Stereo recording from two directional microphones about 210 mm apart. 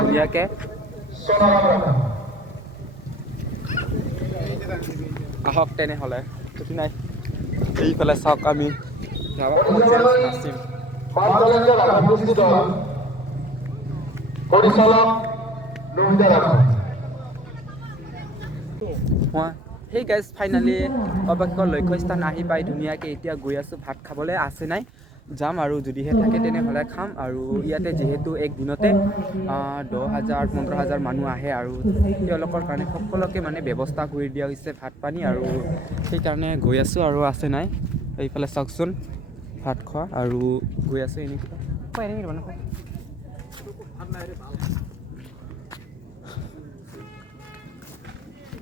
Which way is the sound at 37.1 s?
5° right (ahead or behind).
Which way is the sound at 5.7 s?
15° right (ahead or behind).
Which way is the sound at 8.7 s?
45° right (ahead or behind).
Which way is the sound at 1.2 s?
35° right (ahead or behind).